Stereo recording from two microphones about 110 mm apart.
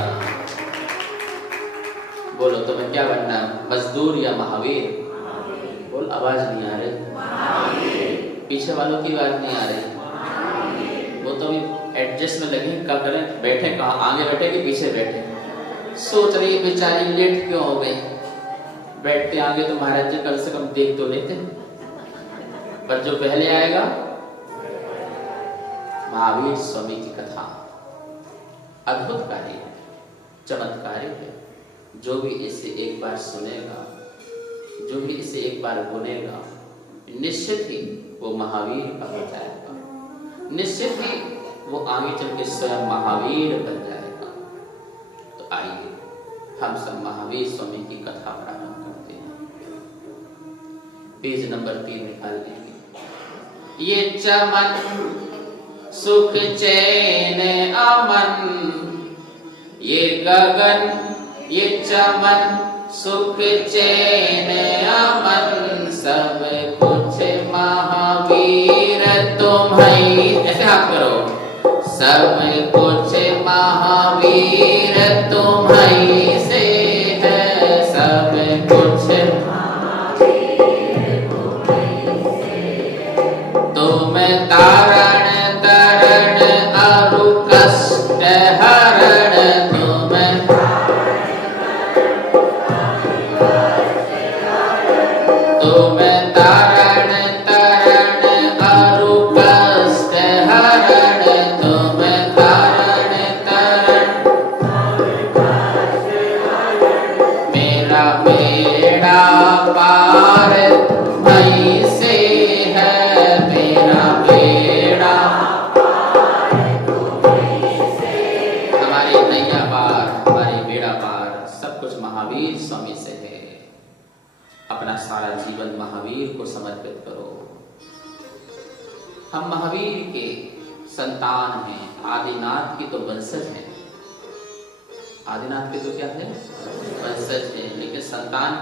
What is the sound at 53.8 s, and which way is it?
Mantra, 45° right (ahead or behind).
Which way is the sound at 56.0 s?
40° right (ahead or behind).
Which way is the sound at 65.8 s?
40° right (ahead or behind).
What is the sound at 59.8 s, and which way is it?
Mantra, 45° right (ahead or behind).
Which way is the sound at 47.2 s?
40° right (ahead or behind).